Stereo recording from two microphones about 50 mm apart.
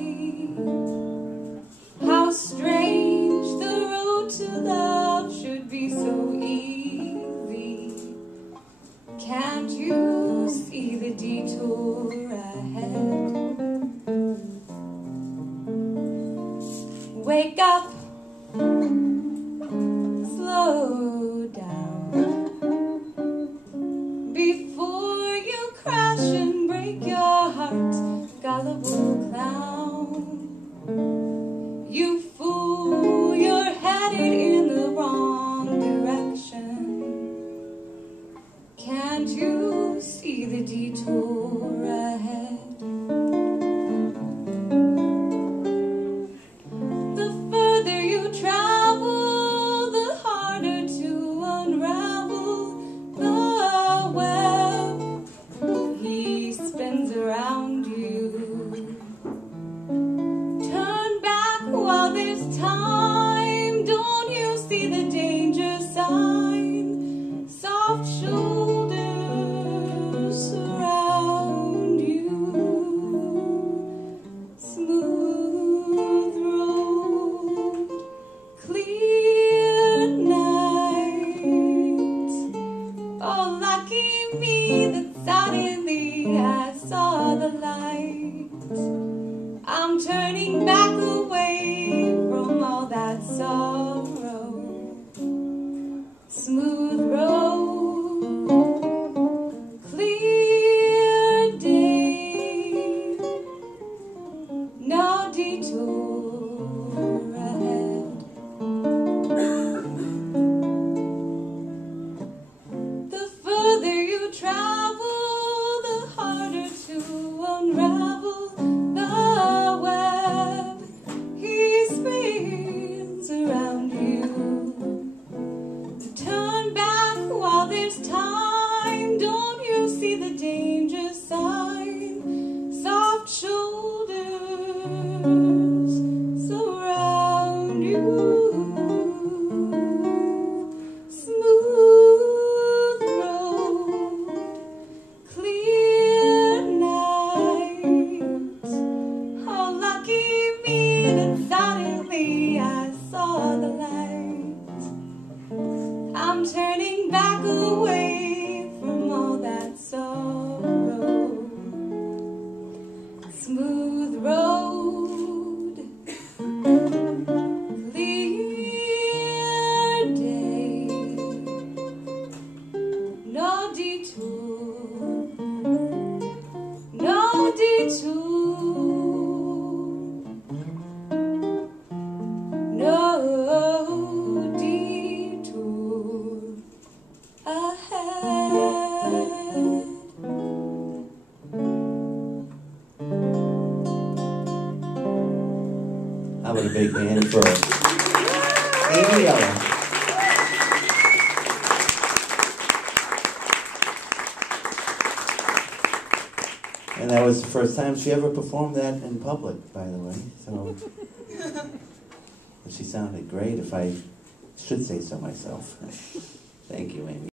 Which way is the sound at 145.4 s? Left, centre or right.
Right.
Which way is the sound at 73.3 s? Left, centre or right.
Centre.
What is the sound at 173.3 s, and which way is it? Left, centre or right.
Music, right.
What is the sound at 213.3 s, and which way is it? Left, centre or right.
Speech, right.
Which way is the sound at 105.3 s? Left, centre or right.
Right.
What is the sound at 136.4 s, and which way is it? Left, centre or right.
Music, right.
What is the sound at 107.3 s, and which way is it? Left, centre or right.
Music, right.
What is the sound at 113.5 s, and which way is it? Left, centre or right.
Female singing, right.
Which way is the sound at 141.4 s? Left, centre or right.
Right.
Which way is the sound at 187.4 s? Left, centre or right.
Right.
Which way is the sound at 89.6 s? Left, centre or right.
Right.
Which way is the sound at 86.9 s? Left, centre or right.
Right.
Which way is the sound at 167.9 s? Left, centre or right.
Right.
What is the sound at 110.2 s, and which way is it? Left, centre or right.
Music, centre.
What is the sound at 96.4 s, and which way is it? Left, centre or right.
Music, right.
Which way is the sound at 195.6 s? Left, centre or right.
Centre.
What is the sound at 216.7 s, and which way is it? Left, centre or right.
A man's voice, right.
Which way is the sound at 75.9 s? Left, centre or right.
Right.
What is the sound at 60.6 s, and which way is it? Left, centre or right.
Music, right.